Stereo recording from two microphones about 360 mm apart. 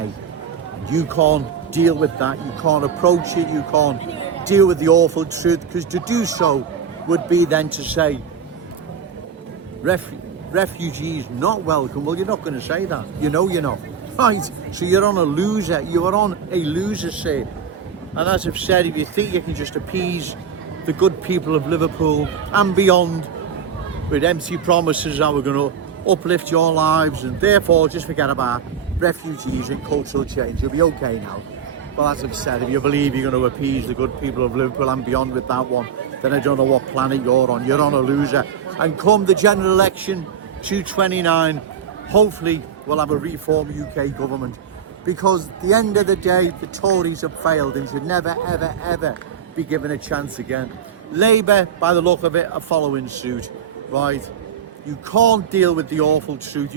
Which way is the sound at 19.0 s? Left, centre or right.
Centre.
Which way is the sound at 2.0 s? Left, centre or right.
Right.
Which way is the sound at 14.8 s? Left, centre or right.
Right.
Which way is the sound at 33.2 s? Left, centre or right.
Right.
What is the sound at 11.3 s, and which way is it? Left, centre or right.
A man's voice, right.